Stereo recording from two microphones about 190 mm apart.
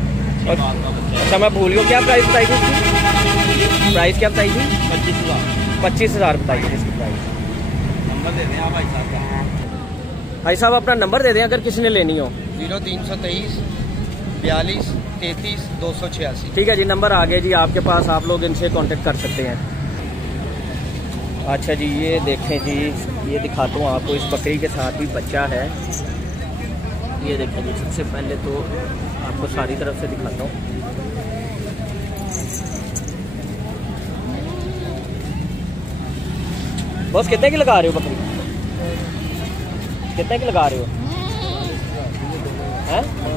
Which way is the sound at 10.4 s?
15° left (ahead or behind).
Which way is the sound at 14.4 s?
Centre (ahead or behind).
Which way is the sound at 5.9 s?
Centre (ahead or behind).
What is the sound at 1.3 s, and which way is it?
Speech, 5° left (ahead or behind).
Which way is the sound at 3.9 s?
Centre (ahead or behind).